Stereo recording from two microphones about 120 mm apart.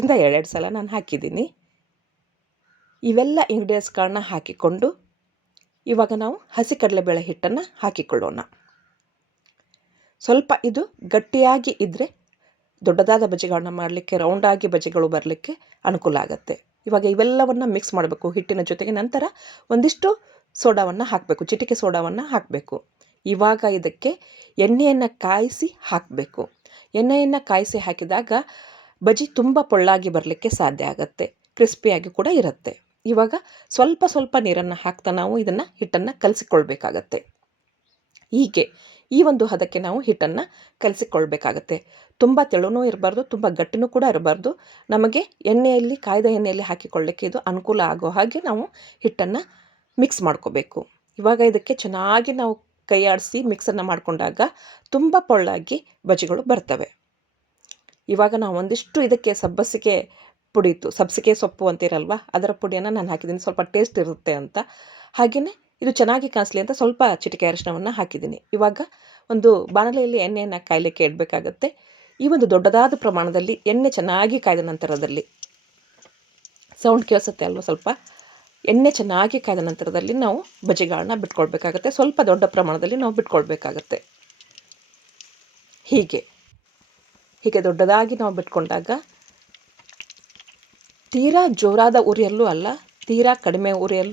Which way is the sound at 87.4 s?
30° right (ahead or behind).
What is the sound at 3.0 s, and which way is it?
Speech, 35° right (ahead or behind).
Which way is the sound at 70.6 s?
45° right (ahead or behind).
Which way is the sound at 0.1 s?
45° right (ahead or behind).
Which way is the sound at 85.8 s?
40° right (ahead or behind).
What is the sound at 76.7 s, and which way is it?
Speech, 40° right (ahead or behind).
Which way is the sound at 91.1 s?
35° right (ahead or behind).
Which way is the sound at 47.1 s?
35° right (ahead or behind).